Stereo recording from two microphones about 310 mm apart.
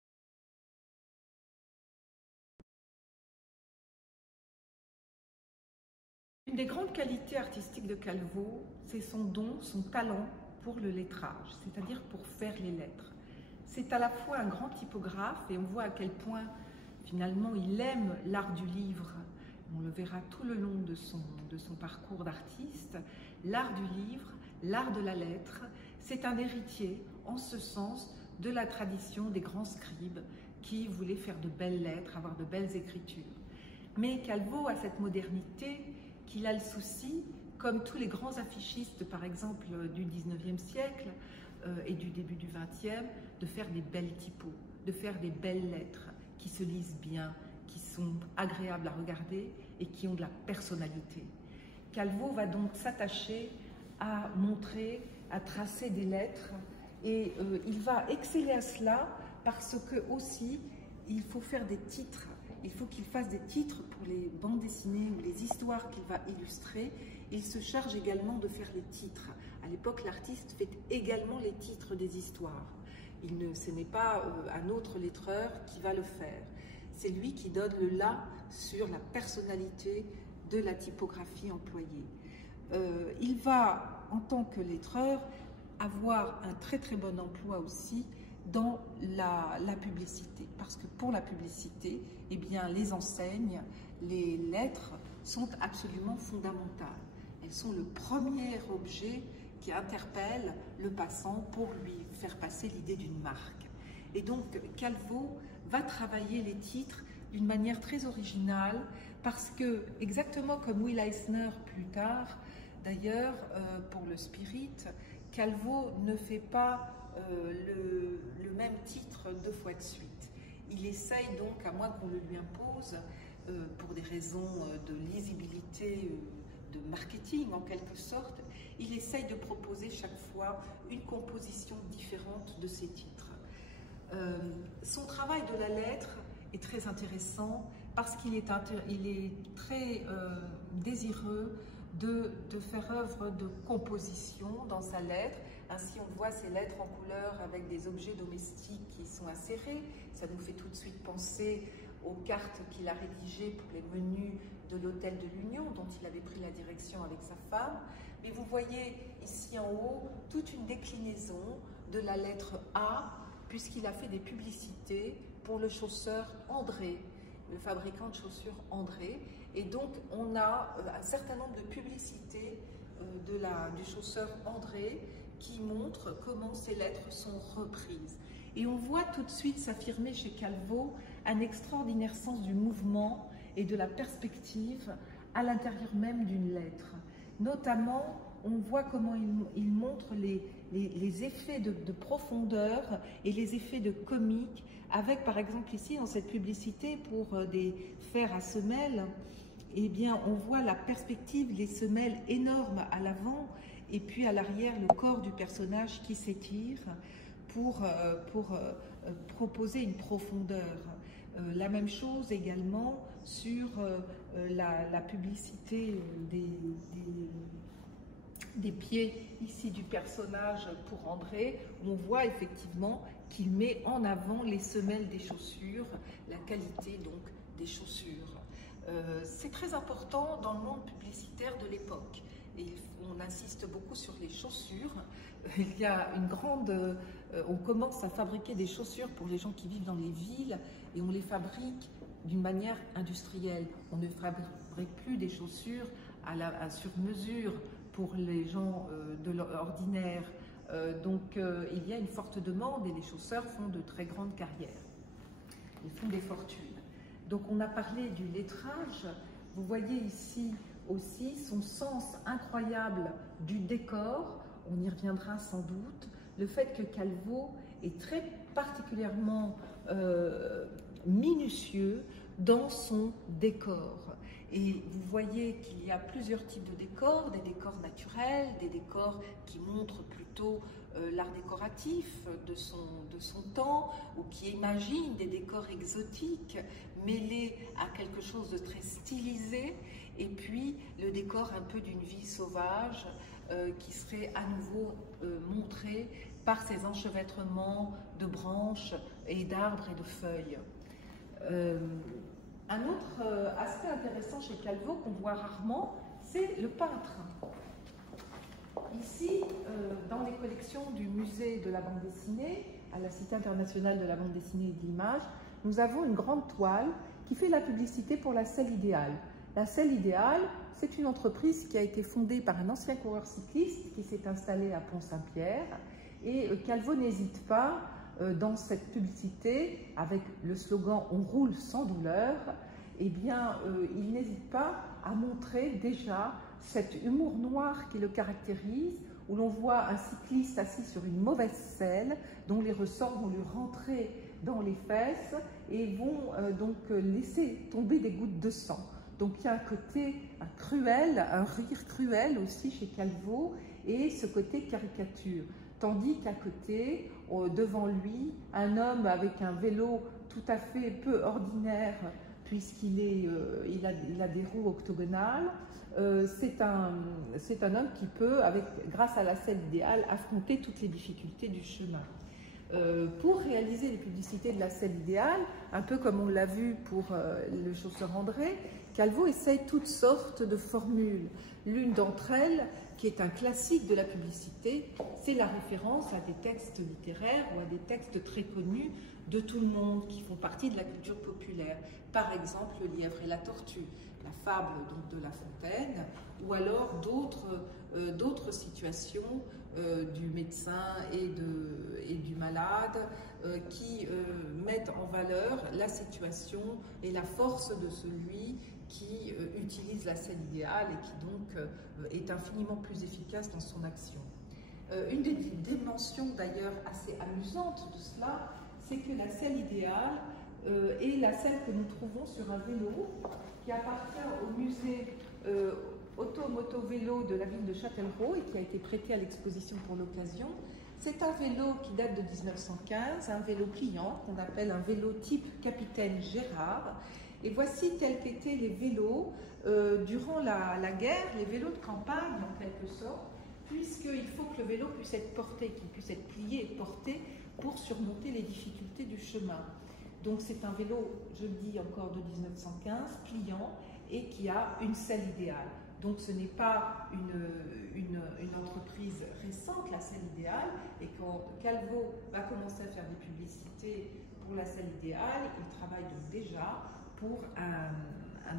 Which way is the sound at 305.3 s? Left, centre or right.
Centre.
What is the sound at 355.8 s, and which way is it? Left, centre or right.
A woman's voice, centre.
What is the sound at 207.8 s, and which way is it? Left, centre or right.
A woman's voice, left.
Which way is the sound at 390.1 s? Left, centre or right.
Centre.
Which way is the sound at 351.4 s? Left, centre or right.
Centre.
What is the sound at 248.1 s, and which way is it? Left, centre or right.
A man's voice, centre.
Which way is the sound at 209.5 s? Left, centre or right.
Left.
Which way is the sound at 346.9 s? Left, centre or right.
Centre.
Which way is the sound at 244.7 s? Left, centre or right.
Centre.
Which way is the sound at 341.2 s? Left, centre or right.
Centre.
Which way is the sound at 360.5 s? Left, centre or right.
Centre.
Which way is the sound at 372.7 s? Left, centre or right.
Right.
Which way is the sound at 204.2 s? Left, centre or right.
Left.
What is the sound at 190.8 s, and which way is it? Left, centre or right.
A woman's voice, centre.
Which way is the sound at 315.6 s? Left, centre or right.
Centre.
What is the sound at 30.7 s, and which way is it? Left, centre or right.
A woman's voice, centre.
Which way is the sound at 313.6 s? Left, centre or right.
Centre.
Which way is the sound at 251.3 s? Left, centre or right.
Centre.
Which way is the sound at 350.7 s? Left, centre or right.
Centre.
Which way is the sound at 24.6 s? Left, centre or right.
Centre.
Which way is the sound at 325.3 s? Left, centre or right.
Centre.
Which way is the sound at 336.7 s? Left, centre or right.
Centre.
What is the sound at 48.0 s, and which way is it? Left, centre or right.
A woman's voice, centre.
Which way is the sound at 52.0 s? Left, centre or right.
Centre.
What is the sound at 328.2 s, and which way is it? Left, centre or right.
A man's voice, centre.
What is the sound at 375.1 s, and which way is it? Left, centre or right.
A man's voice, centre.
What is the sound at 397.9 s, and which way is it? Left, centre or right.
A woman's voice, centre.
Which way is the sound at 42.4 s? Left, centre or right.
Centre.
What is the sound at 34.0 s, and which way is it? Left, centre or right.
A woman's voice, centre.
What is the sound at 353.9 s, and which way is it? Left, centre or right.
A woman's voice, centre.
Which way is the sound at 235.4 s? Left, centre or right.
Left.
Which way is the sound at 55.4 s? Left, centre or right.
Centre.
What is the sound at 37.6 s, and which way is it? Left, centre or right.
A woman's voice, centre.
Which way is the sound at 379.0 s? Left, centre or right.
Centre.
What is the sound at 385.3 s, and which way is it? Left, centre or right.
A woman's voice, centre.